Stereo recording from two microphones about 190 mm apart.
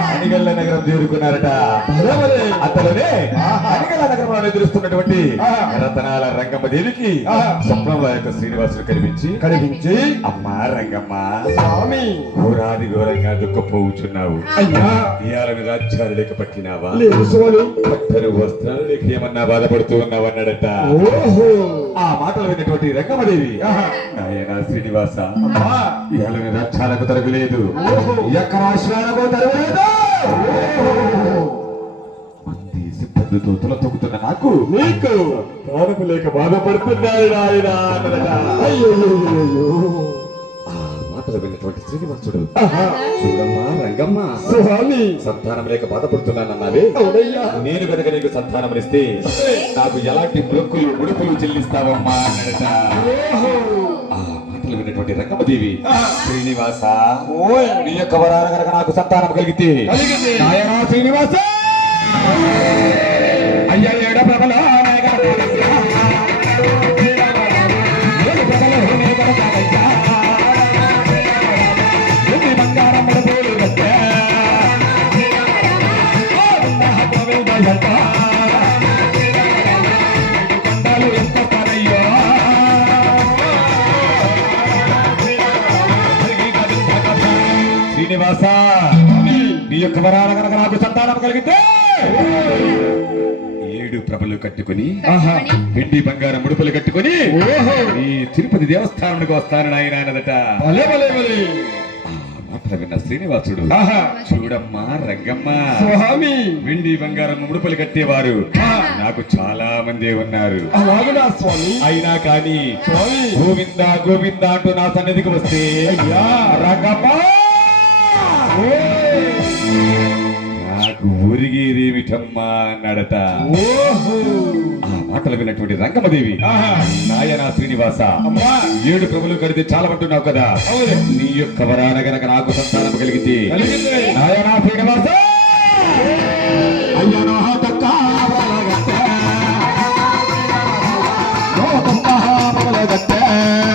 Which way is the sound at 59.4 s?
65° left (ahead or behind).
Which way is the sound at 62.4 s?
55° left (ahead or behind).